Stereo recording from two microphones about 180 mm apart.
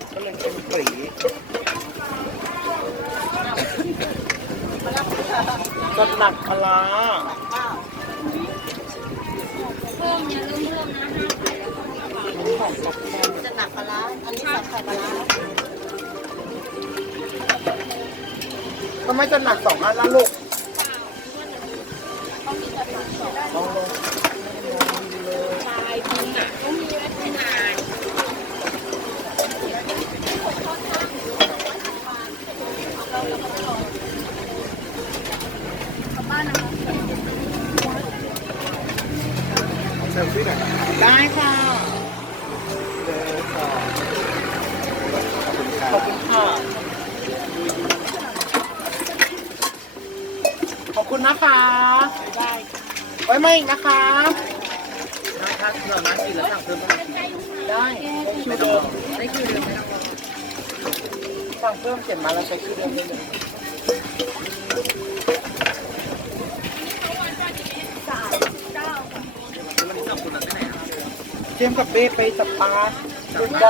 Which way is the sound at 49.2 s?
10° right (ahead or behind).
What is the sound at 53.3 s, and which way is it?
Speech, 25° right (ahead or behind).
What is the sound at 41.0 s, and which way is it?
Speech, 40° right (ahead or behind).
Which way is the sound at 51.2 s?
25° right (ahead or behind).